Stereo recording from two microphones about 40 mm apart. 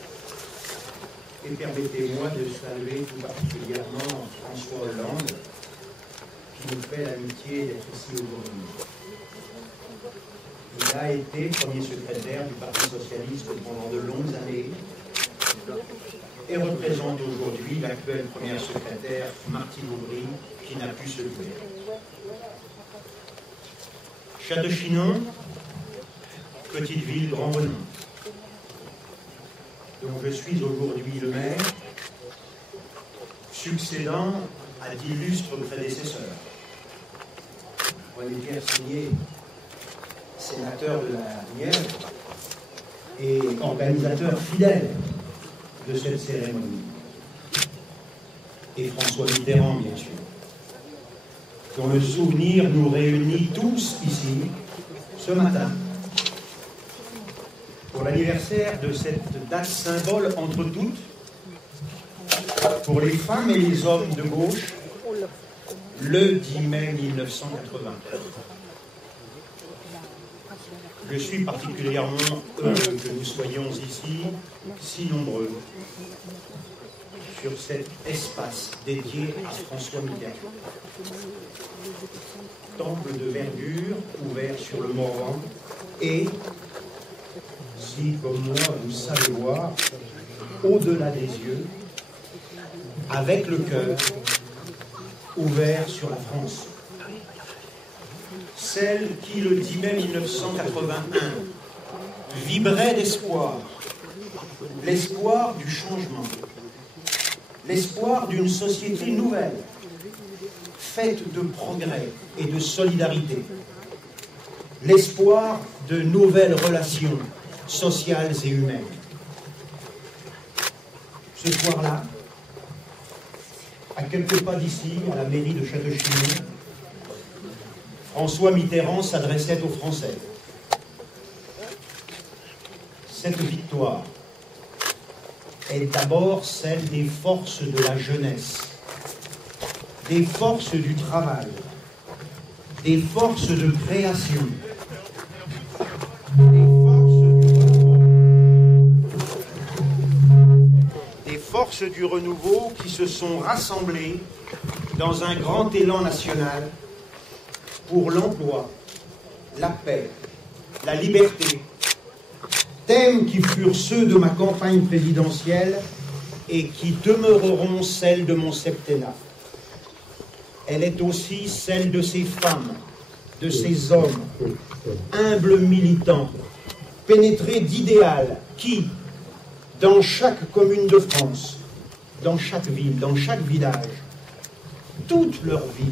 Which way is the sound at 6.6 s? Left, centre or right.
Centre.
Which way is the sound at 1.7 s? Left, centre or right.
Centre.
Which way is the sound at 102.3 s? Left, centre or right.
Centre.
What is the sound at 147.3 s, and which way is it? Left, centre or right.
Singing bowl, centre.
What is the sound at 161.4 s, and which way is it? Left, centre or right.
Shuffling cards, centre.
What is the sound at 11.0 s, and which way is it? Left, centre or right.
Speech, centre.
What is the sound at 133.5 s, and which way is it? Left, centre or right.
A man's voice, centre.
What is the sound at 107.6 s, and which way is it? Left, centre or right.
A man's voice, centre.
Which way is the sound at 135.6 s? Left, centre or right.
Centre.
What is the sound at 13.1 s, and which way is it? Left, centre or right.
Speech, centre.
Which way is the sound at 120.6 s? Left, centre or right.
Right.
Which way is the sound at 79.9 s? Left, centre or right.
Left.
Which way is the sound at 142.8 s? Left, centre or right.
Centre.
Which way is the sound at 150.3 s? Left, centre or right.
Centre.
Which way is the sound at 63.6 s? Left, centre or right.
Centre.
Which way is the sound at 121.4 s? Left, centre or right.
Centre.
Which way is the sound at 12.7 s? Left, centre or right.
Right.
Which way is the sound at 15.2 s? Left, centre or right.
Left.